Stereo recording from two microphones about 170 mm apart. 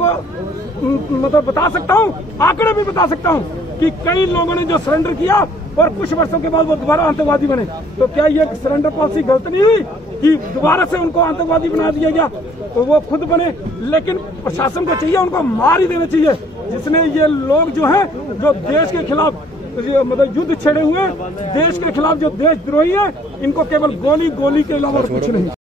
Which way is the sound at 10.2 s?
15° left (ahead or behind).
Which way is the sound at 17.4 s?
15° left (ahead or behind).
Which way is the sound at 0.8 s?
20° left (ahead or behind).